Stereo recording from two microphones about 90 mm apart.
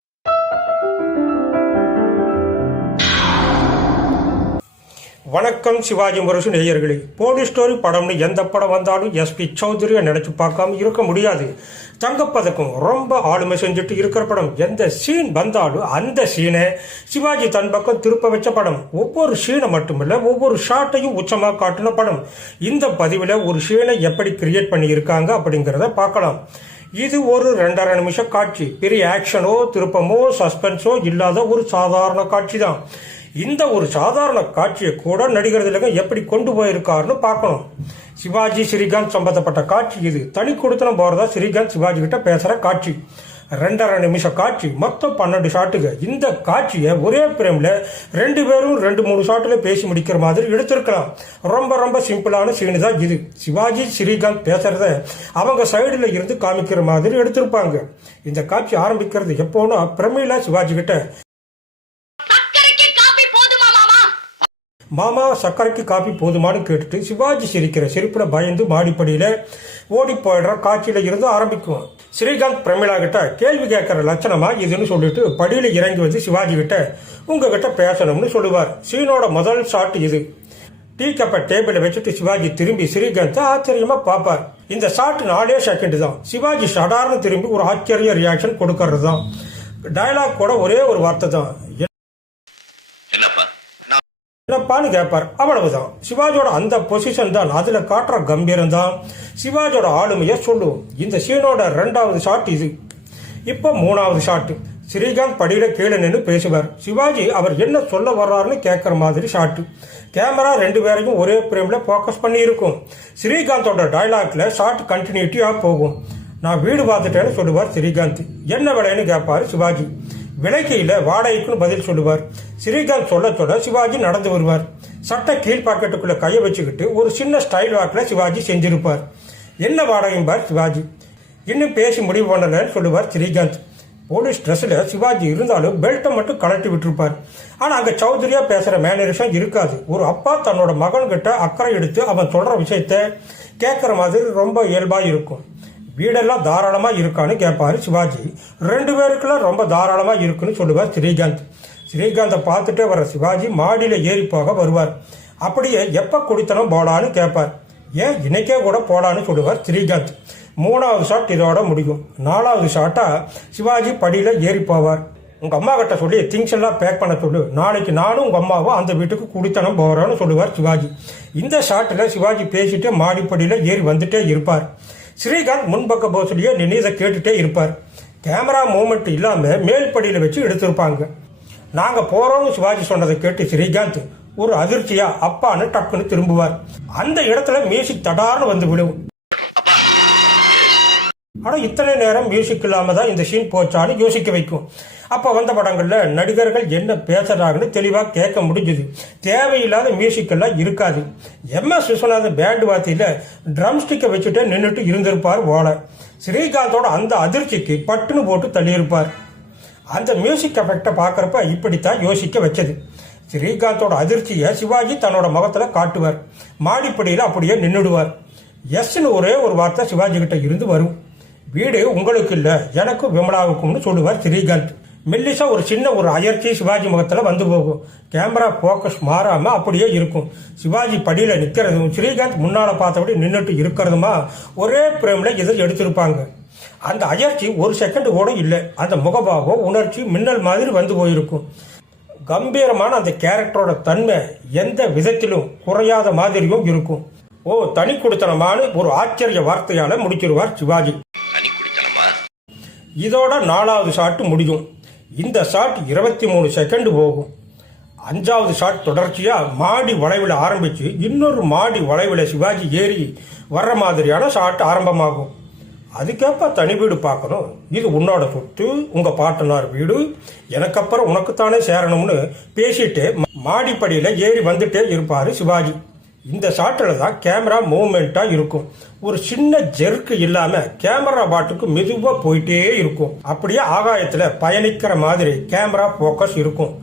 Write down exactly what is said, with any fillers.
வணக்கம் சிவாஜி முரசு நேயர்களே. Police story படம்னு எந்த படம் வந்தாலும் எஸ்பி சௌத்ரியை நினைச்சு பார்க்காம இருக்க முடியாது. தங்கப்பதக்கம் ரொம்ப ஆளுமை செஞ்சுட்டு இருக்கிற படம். எந்த சீன் வந்தாலும் அந்த சீனை சிவாஜி தன் பக்கம் திருப்ப வச்ச படம். ஒவ்வொரு சீனை மட்டுமில்ல, ஒவ்வொரு ஷாட்டையும் உச்சமாக காட்டின படம். இந்த பதிவில் ஒரு சீனை எப்படி கிரியேட் பண்ணி இருக்காங்க அப்படிங்கிறத பார்க்கலாம். இது ஒரு ரெண்டரை நிமிஷம் காட்சி. பெரிய ஆக்ஷனோ திருப்பமோ சஸ்பென்ஸோ இல்லாத ஒரு சாதாரண காட்சி தான். இந்த ஒரு சாதாரண காட்சியை கூட நடிகர் திலகம் எப்படி கொண்டு போயிருக்காருன்னு பார்க்கணும். சிவாஜி ஸ்ரீகாந்த் சம்பந்தப்பட்ட காட்சி இது. தனி கொடுத்தனம் போறதா ஸ்ரீகாந்த் சிவாஜி கிட்ட பேசுற காட்சி. ரெண்டரை நிமிஷம் காட்சி, மொத்தம் பன்னெண்டு ஷாட்டுங்க. இந்த காட்சியை ஒரே பிரேம்ல ரெண்டு பேரும் ரெண்டு மூணு ஷாட்டுல பேசி முடிக்கிற மாதிரி எடுத்திருக்கலாம். ரொம்ப ரொம்ப சிம்பிளான சீனு தான் இது. சிவாஜி ஸ்ரீகாந்த் பேசுறத அவங்க சைடுல இருந்து காமிக்கிற மாதிரி எடுத்திருப்பாங்க. இந்த காட்சி ஆரம்பிக்கிறது எப்போனா பிரமிளா சிவாஜி கிட்ட, மாமா சக்கரைக்கு காப்பி போதுமானு கேட்டுட்டு சிவாஜி சிரிக்கிற சிரிப்புல பயந்து மாடிப்படியில ஓடி போயிடுற காட்சியில இருந்து ஆரம்பிக்கும். ஸ்ரீகாந்த் பிரமிளா கிட்ட கேள்வி கேட்கிற லட்சணமா இதுன்னு சொல்லிட்டு படியில இறங்கி வந்து சிவாஜி கிட்ட உங்ககிட்ட பேசணும்னு சொல்லுவார். சீனோட முதல் ஷாட் இது. டீ கப்பை டேபிள வச்சுட்டு சிவாஜி திரும்பி ஸ்ரீகாந்த் ஆச்சரியமா பார்ப்பார். இந்த ஷாட் நாலே செகண்ட் தான். சிவாஜி சடார்னு திரும்பி ஒரு ஆச்சரிய ரியாக்ஷன் கொடுக்கறது தான். டயலாக் கூட ஒரே ஒரு வார்த்தை தான், என்னப்பான்னு கேட்பார். அவ்வளவுதான். சிவாஜியோட அந்த பொசிஷன் தான், அதுல காட்டுற கம்பீரம் தான் சிவாஜியோட ஆளுமையை சொல்லுவோம். இந்த சீனோட ரெண்டாவது ஷாட் இது. இப்போ மூணாவது ஷாட். ஸ்ரீகாந்த் படியில கீழே நின்று பேசுவார். சிவாஜி அவர் என்ன சொல்ல வர்றாருன்னு கேட்கற மாதிரி ஷாட். கேமரா ரெண்டு பேரையும் ஒரே பிரேம்ல போக்கஸ் பண்ணி இருக்கும். ஸ்ரீகாந்தோட டயலாக்ல ஷாட் கண்டினியூட்டியா போகும். நான் வீடு பார்த்துட்டேன்னு சொல்லுவார் ஸ்ரீகாந்த். என்ன விலைன்னு கேட்பாரு சிவாஜி. விலைக்கையில வாடகைக்குன்னு பதில் சொல்லுவார். ஸ்ரீகாந்த் சொல்ல சொல்ல சிவாஜி நடந்து வருவார். சட்டை கீழ் பாக்கெட்டுக்குள்ள கையை வச்சுக்கிட்டு ஒரு சின்ன ஸ்டைல் வாக்கில் சிவாஜி செஞ்சிருப்பார். என்ன வாடகைம்பார் சிவாஜி. இன்னும் பேசி முடிவு பண்ணலன்னு சொல்லுவார் ஸ்ரீகாந்த். போலீஸ் ட்ரெஸ்ல சிவாஜி இருந்தாலும் பெல்ட்டை மட்டும் கலட்டி விட்டுருப்பார். ஆனா அங்க சௌத்ரியா பேசுற மேனரிசம் இருக்காது. ஒரு அப்பா தன்னோட மகன்கிட்ட அக்கறை எடுத்து அவன் சொல்ற விஷயத்த கேட்கற மாதிரி ரொம்ப இயல்பா இருக்கும். வீடெல்லாம் தாராளமா இருக்கான்னு கேட்பாரு சிவாஜி. ரெண்டு பேருக்குள்ள ரொம்ப தாராளமா இருக்குன்னு சொல்லுவார் ஸ்ரீகாந்த். ஸ்ரீகாந்தை பார்த்துட்டே வர சிவாஜி மாடியில ஏறி போக வருவார். அப்படியே எப்ப குடித்தனம் போடான்னு கேட்பார். ஏன் இன்னைக்கே கூட போடான்னு சொல்லுவார் ஸ்ரீகாந்த். மூணாவது ஷாட் இதோட முடியும். நாலாவது ஷாட்டா சிவாஜி படியில ஏறி போவார். உங்க அம்மா கிட்ட சொல்லி திங்ஸ் எல்லாம் பேக் பண்ண சொல்லு, நாளைக்கு நானும் உங்க அம்மாவும் அந்த வீட்டுக்கு குடித்தனம் போறோன்னு சொல்லுவார் சிவாஜி. இந்த ஷாட்ல சிவாஜி பேசிட்டு மாடிப்படியில ஏறி வந்துட்டே இருப்பார். ஸ்ரீகாந்த் முன்பக்க போசடியே நின்று இதை கேட்டுட்டே இருப்பார். கேமரா மூமெண்ட் இல்லாம மேல் படியில வச்சு எடுத்திருப்பாங்க. நாங்க போறோம்னு சிவாஜி சொன்னதை கேட்டு ஸ்ரீகாந்த் ஒரு அதிர்ச்சியா அப்பான்னு டக்குன்னு திரும்புவார். அந்த இடத்துல மியூசிக் தடார்னு வந்து விடும். ஆனா இத்தனை நேரம் மியூசிக் இல்லாம தான் இந்த சீன் போச்சான்னு யோசிக்க வைக்கும். அப்ப வந்த படங்கள்ல நடிகர்கள் என்ன பேசுறாங்கன்னு தெளிவா கேட்க முடிஞ்சது. தேவையில்லாத மியூசிக் எல்லாம் இருக்காது. M S Viswanathan pant வாத்தியில drum ஸ்டிக்கை வச்சுட்டு நின்றுட்டு இருந்திருப்பார் போல. ஸ்ரீகாந்தோட அந்த அதிர்ச்சிக்கு பட்டுன்னு போட்டு தள்ளியிருப்பார். அந்த மியூசிக் எஃபெக்டை பார்க்கறப்ப இப்படித்தான் யோசிக்க வச்சது. ஸ்ரீகாந்தோட அதிர்ச்சியை சிவாஜி தன்னோட முகத்துல காட்டுவார். மாடிப்படியில அப்படியே நின்றுடுவார். எஸ்ன்னு ஒரே ஒரு வார்த்தை சிவாஜி கிட்ட இருந்து வரும். வீடு உங்களுக்கு இல்ல, எனக்கும் விமலாவுக்கும்னு சொல்லுவார் ஸ்ரீகாந்த். மெல்லிசா ஒரு சின்ன ஒரு அயற்சி சிவாஜி முகத்துல வந்து போகும். கேமரா போக்கஸ் மாறாம அப்படியே இருக்கும். சிவாஜி படியில நிக்கிறதும் ஸ்ரீகாந்த் முன்னால பார்த்தபடி நின்றுட்டு இருக்கிறதுமா ஒரே பிரேம்ல இதை எடுத்திருப்பாங்க. அந்த அயற்சி ஒரு செகண்ட் கூட இல்லை. அந்த முகபாவம் உணர்ச்சி மின்னல் மாதிரி வந்து போயிருக்கும். கம்பீரமான அந்த கேரக்டரோட தன்மை எந்த விதத்திலும் குறையாத மாதிரியும் இருக்கும். ஓ தனி கொடுத்தனமான ஒரு ஆச்சரிய வார்த்தையால முடிச்சிருவார் சிவாஜி. இதோட நாலாவது ஷாட் முடியும். இந்த ஷாட் இருபத்தி மூணு செகண்ட் போகும். அஞ்சாவது ஷாட் தொடர்ச்சியா மாடி வளைவில் ஆரம்பிச்சு இன்னொரு மாடி வளைவில் சிவாஜி ஏறி வர்ற மாதிரியான ஷாட் ஆரம்பமாகும். அதுக்கேப்ப தனி வீடு பார்க்கணும், இது உன்னோட சொத்து, உங்க பாட்டனார் வீடு, எனக்கு அப்புறம் உனக்குத்தானே சேரணும்னு பேசிட்டு மாடிப்படியில ஏறி வந்துட்டே இருப்பாரு சிவாஜி. இந்த ஷாட்டில் தான் கேமரா மூவ்மெண்டா இருக்கும். ஒரு சின்ன ஜெர்க்கு இல்லாம கேமரா பாட்டுக்கு மெதுவா போயிட்டே இருக்கும். அப்படியே ஆகாயத்துல பயணிக்கிற மாதிரி கேமரா போக்கஸ் இருக்கும்.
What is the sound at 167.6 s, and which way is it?
A man's voice, 25° left (ahead or behind).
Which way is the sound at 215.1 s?
25° left (ahead or behind).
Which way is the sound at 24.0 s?
15° left (ahead or behind).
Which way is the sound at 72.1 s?
20° left (ahead or behind).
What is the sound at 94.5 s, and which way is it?
Speech, 25° left (ahead or behind).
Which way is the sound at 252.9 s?
25° left (ahead or behind).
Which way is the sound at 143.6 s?
30° left (ahead or behind).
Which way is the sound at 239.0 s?
25° left (ahead or behind).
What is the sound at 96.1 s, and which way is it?
Speech, 25° left (ahead or behind).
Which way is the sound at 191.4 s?
25° left (ahead or behind).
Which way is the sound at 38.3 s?
20° left (ahead or behind).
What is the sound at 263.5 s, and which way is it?
Speech, 20° left (ahead or behind).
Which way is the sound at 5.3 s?
5° left (ahead or behind).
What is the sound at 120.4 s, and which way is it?
A man's voice, 30° left (ahead or behind).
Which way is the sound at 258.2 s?
20° left (ahead or behind).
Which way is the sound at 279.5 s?
20° left (ahead or behind).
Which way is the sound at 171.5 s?
30° left (ahead or behind).